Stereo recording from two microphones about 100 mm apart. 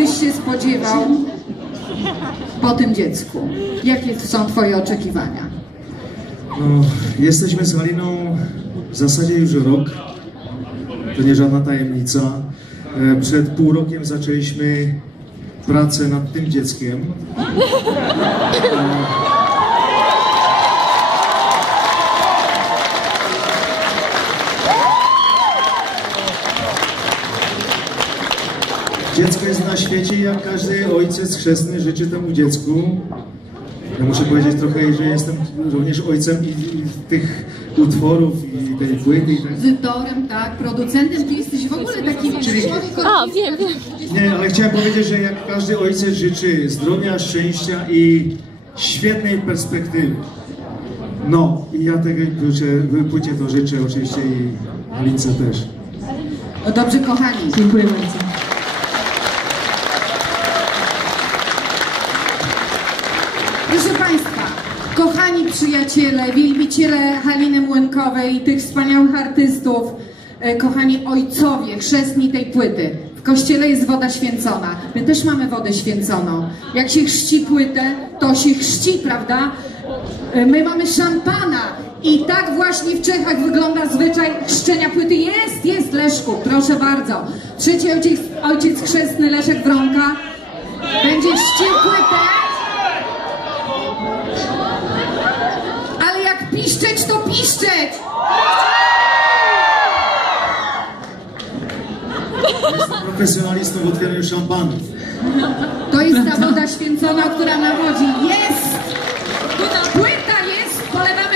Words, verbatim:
Byś się spodziewał po tym dziecku? Jakie są twoje oczekiwania? No, jesteśmy z Haliną w zasadzie już rok. To nie żadna tajemnica. Przed pół rokiem zaczęliśmy pracę nad tym dzieckiem. Dziecko jest na świecie i jak każdy ojciec chrzestny życzy temu dziecku. Ja muszę powiedzieć trochę, że jestem również ojcem i, i tych utworów i tej płyty. Kompozytorem, tak, producentem, ty jesteś w ogóle taki Czyli... A, wiem, wiem. Nie, ale chciałem powiedzieć, że jak każdy ojciec życzy zdrowia, szczęścia i świetnej perspektywy. No, i ja tego płycie to życzę oczywiście i Halince też. No dobrze, kochani. Dziękuję bardzo. Proszę Państwa, kochani przyjaciele, wielbiciele Haliny Młynkowej i tych wspaniałych artystów, kochani ojcowie chrzestni tej płyty. W kościele jest woda święcona. My też mamy wodę święconą. Jak się chrzci płytę, to się chrzci, prawda? My mamy szampana. I tak właśnie w Czechach wygląda zwyczaj chrzczenia płyty. Jest, jest, Leszku, proszę bardzo. Trzeci ojciec, ojciec chrzestny, Leszek Wronka, będzie chrzcił płytę. Ale jak piszczeć, to piszczeć! Jestem profesjonalistą w otwieraniu szampanu. To jest ta woda święcona, która nawodzi. Jest! Płyta jest! Polewamy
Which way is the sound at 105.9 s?
45° left (ahead or behind).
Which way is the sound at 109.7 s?
50° left (ahead or behind).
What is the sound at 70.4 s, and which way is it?
A woman's voice, 45° left (ahead or behind).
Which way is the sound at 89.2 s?
50° left (ahead or behind).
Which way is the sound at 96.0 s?
50° left (ahead or behind).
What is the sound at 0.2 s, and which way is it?
Music, 40° left (ahead or behind).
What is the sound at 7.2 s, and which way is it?
A woman's voice, 40° left (ahead or behind).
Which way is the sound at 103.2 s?
40° left (ahead or behind).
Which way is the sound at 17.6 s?
60° right (ahead or behind).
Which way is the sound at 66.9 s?
45° left (ahead or behind).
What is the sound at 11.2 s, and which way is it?
A woman's voice, 40° left (ahead or behind).